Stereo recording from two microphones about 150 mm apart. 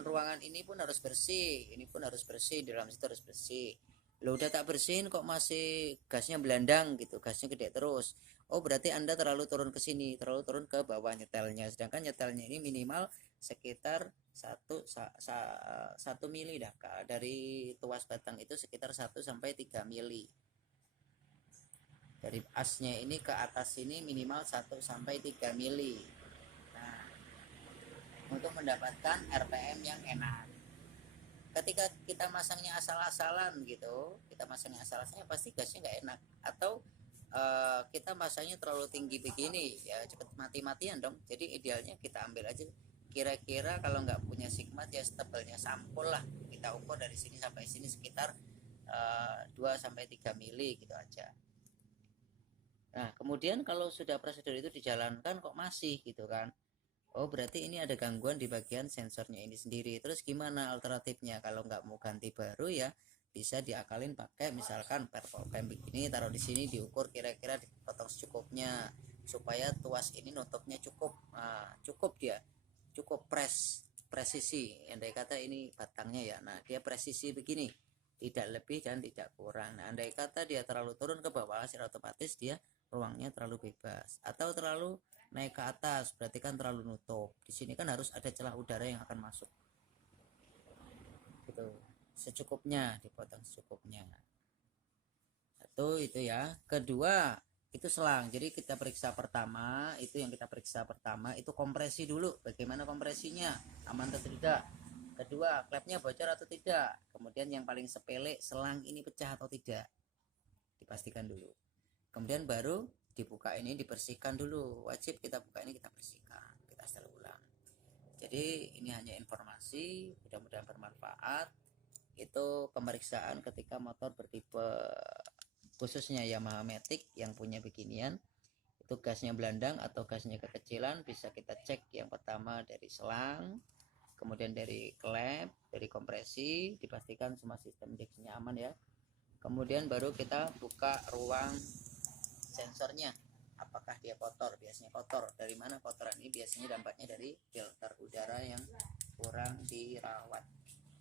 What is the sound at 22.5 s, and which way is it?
Speech, 60° right (ahead or behind).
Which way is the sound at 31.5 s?
65° right (ahead or behind).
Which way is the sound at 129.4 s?
60° right (ahead or behind).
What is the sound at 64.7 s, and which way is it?
Speech, 65° right (ahead or behind).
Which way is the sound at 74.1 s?
65° right (ahead or behind).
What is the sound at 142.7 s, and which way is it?
Speech, 50° right (ahead or behind).